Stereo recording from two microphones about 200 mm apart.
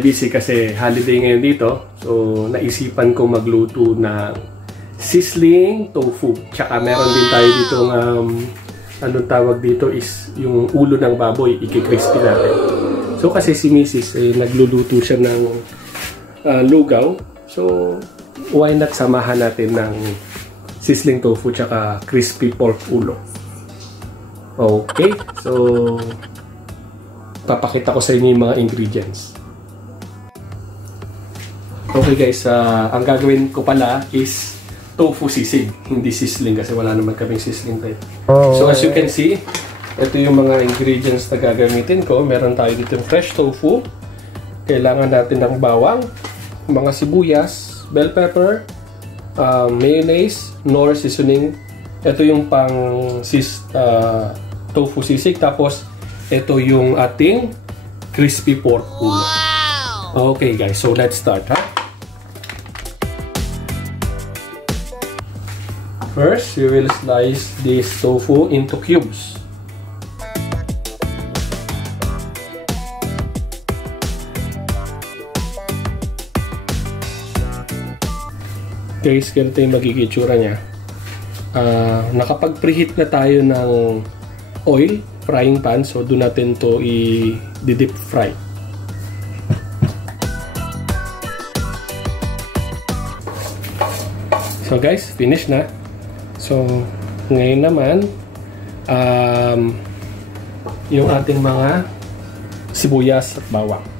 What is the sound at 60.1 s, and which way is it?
Speech, 60° left (ahead or behind).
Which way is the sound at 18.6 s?
15° right (ahead or behind).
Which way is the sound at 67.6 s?
25° left (ahead or behind).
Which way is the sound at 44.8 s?
40° left (ahead or behind).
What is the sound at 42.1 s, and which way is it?
Mantra, 35° left (ahead or behind).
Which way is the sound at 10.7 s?
10° right (ahead or behind).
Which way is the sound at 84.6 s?
50° left (ahead or behind).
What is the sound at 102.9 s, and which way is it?
Speech, 55° left (ahead or behind).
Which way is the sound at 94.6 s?
50° left (ahead or behind).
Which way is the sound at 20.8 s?
10° right (ahead or behind).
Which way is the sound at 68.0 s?
35° left (ahead or behind).